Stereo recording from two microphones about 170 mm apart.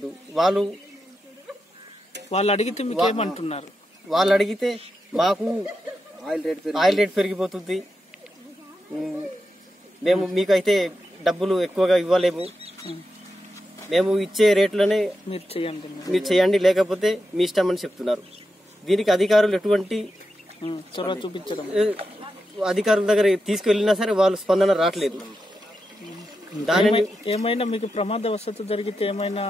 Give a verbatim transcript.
వాళ్ళు వాళ్ళు అడిగితే మీకు ఏమంటున్నారు? వాళ్ళు అడిగితే మాకు ఆయిల్ రేట్ ఆయిల్ రేట్ పెరిగిపోతుంది, మేము మీకైతే డబ్బులు ఎక్కువగా ఇవ్వలేము, మేము ఇచ్చే రేట్లోనే మీరు చేయండి మీరు చేయండి లేకపోతే మీ ఇష్టం అని చెప్తున్నారు. దీనికి అధికారులు ఎటువంటి చొరవ చూపించడం, అధికారుల దగ్గర తీసుకెళ్లినా సరే వాళ్ళు స్పందన రావట్లేదు. దాని ఏమైనా మీకు ప్రమాద వశత్తు జరిగితే ఏమైనా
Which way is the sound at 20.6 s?
30° left (ahead or behind).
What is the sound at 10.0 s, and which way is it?
A man's voice, centre (ahead or behind).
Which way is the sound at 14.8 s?
Centre (ahead or behind).